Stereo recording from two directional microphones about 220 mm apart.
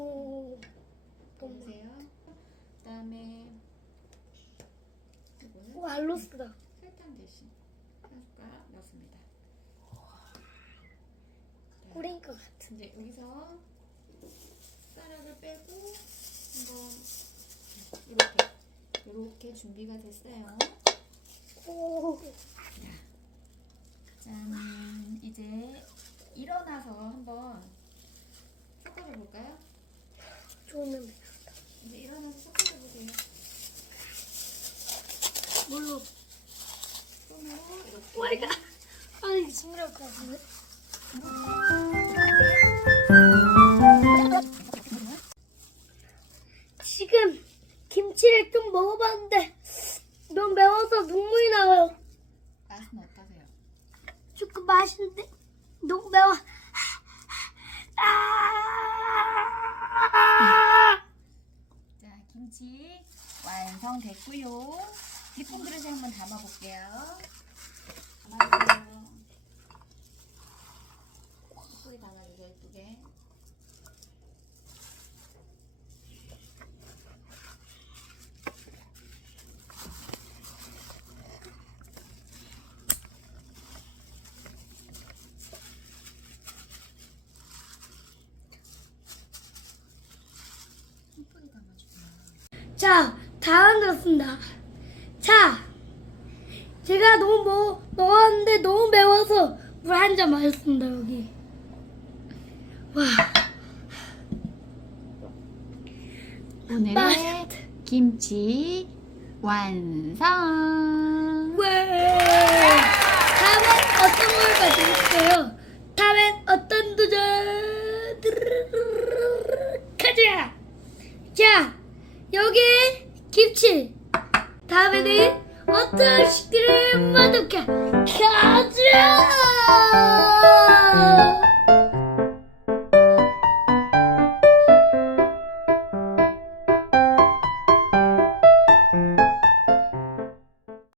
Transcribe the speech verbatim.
보세요. 그다음에 이거는 오, 알로스다. 설탕 대신 한 숟가락 넣습니다. 꿀인 것 같은데 여기서 숟가락을 빼고 한번 이렇게 이렇게 준비가 됐어요. 오. 짠. 이제 일어나서 한번 섞어줘 볼까요? 좋으면 이제 일어나서 섞어줘 보세요. 물로 손으로 이렇게. 오마이갓. 아니 징그러울 것 같은데. 지금 김치를 좀 먹어봤는데 너무 매워서 눈물이 나와요. 맛은 어떠세요? 조금 맛있는데 너무 매워. 자, 김치 완성됐고요. 예쁜 그릇에 한번 담아볼게요. 담아주세요. 예쁘게 담아주세요. 예쁘게. 자, 다 만들었습니다. 자, 제가 너무 뭐, 먹었는데 너무 매워서 물 한 잔 마셨습니다, 여기. 와. 오늘의 맛있다. 김치 완성! 와. 다음엔 어떤 걸 가져올까요? 다음엔 어떤 도전? 가자! 자! 여기 김치. 다음에는 어떤 식들을 만들까? 가자!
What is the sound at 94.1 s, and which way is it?
Babbling, 10° left (ahead or behind).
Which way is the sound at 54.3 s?
10° left (ahead or behind).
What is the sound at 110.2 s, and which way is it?
Child singing, centre (ahead or behind).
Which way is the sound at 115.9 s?
Centre (ahead or behind).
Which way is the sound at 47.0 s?
10° left (ahead or behind).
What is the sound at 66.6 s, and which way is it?
Dishes, 40° left (ahead or behind).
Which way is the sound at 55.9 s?
10° left (ahead or behind).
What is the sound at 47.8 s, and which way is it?
A child's voice, 10° left (ahead or behind).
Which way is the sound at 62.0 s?
40° left (ahead or behind).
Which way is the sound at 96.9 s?
10° left (ahead or behind).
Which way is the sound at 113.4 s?
Centre (ahead or behind).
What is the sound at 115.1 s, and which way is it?
A woman's voice, centre (ahead or behind).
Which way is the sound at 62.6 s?
45° left (ahead or behind).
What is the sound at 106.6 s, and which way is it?
A woman's voice, 5° left (ahead or behind).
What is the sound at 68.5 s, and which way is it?
Dishes, 5° left (ahead or behind).